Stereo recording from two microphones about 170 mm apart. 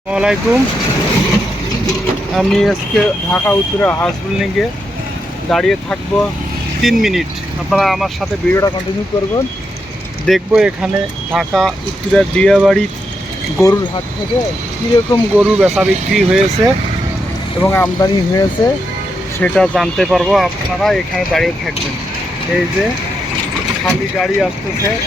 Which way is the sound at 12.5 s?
Centre (ahead or behind).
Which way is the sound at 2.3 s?
Centre (ahead or behind).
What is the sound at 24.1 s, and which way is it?
Speech, centre (ahead or behind).